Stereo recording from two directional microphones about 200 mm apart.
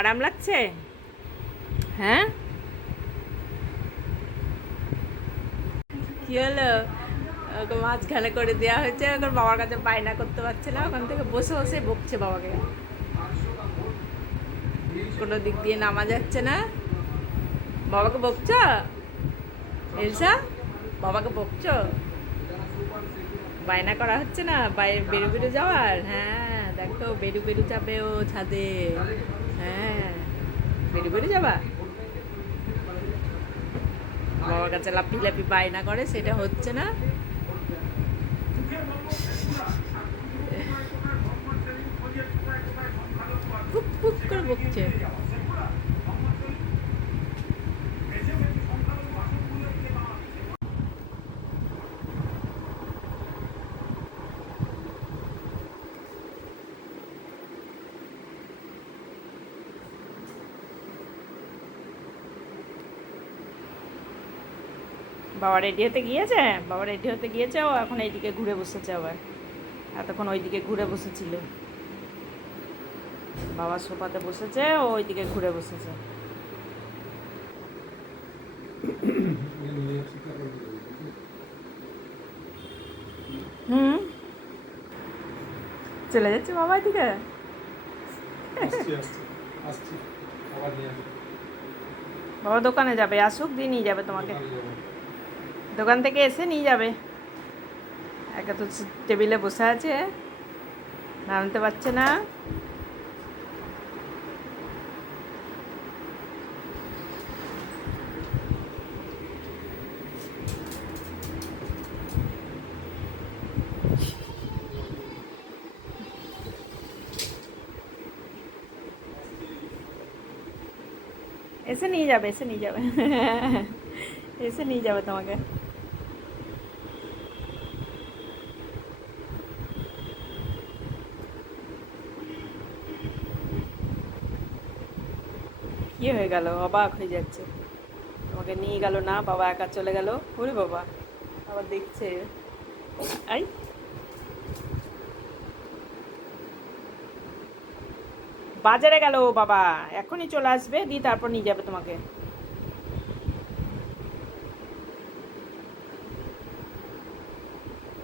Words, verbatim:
আরাম লাগছে? হ্যাঁ, কি হলো? ওকে মাঝখানে করে দেওয়া হয়েছে, ওর বাবার কাছে বায়না করতে পারছে না, ওখান থেকে বসে বসে বকছে বাবাকে। কোনো দিক দিয়ে নামা যাচ্ছে না, বাবাকে বকছ এলসা? বাবাকে বকছ? বায়না করা হচ্ছে না বাইরে বেরু বেরু যাওয়ার? হ্যাঁ দেখো, বেরু বেরু যাবে ও ছাদে। হ্যাঁ, বেরু বেরু যাবা? বাবার কাছে লাপি লাপি বায়না করে, সেটা হচ্ছে না। পুক পুক করে বকছে। বাবা রেডি হতে গিয়েছে, বাবা রেডি হতে গিয়েছে, ও এখন এইদিকে ঘুরে বসেছে। আবার এতক্ষণ ওইদিকে ঘুরে বসেছিল, বাবা সোফাতে বসেছে, ও ওইদিকে ঘুরে বসেছে। হুম, চলে যাচ্ছে বাবা এদিকে। বাবা দোকানে যাবে, আসুক দিয়ে নিয়ে যাবে তোমাকে, দোকান থেকে এসে নিয়ে যাবে। একা তো টেবিলে বসে আছে, নামতে পারছে না। এসে নিয়ে যাবে, এসে নিয়ে যাবে, এসে নিয়ে যাবে তোমাকে। কি হয়ে গেল? অবাক হয়ে যাচ্ছে, তোমাকে নিয়ে গেল না, বাবা একা চলে গেল। ওরে বাবা, আবার দেখছে। আই বাজারে গেল বাবা, এখনই চলে আসবে, দিয়ে তারপর নিয়ে যাবে তোমাকে।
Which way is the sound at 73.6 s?
5° left (ahead or behind).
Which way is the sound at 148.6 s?
5° left (ahead or behind).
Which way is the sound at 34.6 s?
15° right (ahead or behind).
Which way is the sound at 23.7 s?
10° right (ahead or behind).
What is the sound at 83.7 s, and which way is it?
Humming, 10° left (ahead or behind).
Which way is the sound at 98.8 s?
Centre (ahead or behind).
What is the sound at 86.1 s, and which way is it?
A woman's voice, 10° left (ahead or behind).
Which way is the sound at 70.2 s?
Centre (ahead or behind).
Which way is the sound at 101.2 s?
Centre (ahead or behind).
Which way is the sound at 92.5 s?
5° left (ahead or behind).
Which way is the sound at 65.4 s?
Centre (ahead or behind).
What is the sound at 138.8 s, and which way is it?
Speech, 5° left (ahead or behind).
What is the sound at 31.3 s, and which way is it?
A woman's voice, 15° right (ahead or behind).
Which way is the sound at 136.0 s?
Centre (ahead or behind).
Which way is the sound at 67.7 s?
Centre (ahead or behind).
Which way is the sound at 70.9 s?
20° left (ahead or behind).